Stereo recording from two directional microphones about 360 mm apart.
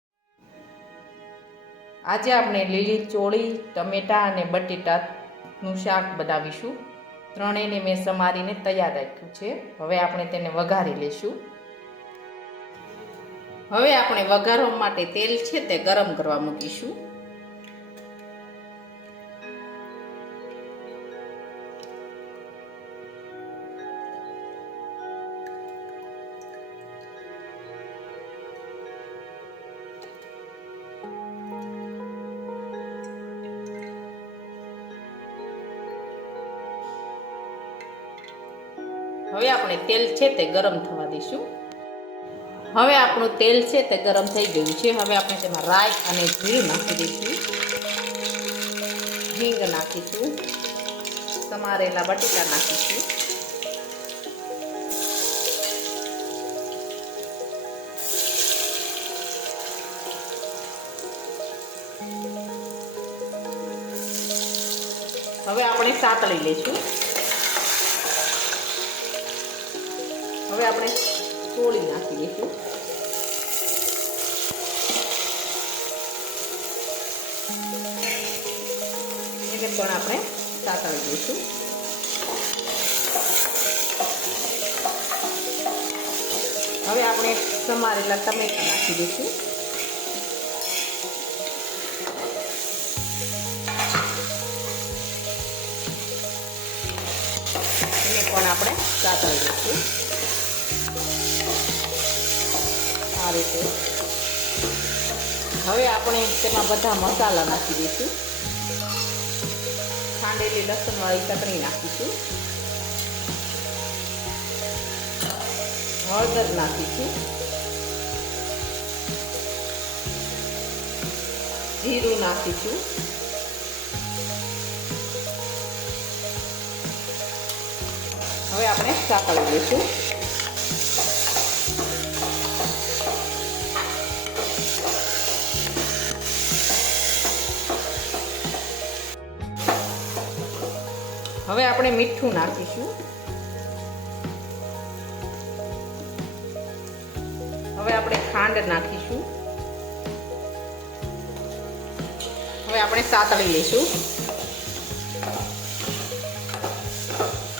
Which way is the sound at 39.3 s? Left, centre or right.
Centre.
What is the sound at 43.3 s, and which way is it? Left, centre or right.
A woman's voice, centre.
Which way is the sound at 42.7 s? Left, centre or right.
Centre.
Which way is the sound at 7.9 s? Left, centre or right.
Centre.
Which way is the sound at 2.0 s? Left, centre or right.
Centre.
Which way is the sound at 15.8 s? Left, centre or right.
Centre.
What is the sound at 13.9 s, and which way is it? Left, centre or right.
A woman's voice, centre.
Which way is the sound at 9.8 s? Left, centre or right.
Centre.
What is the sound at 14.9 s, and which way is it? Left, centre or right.
A woman's voice, centre.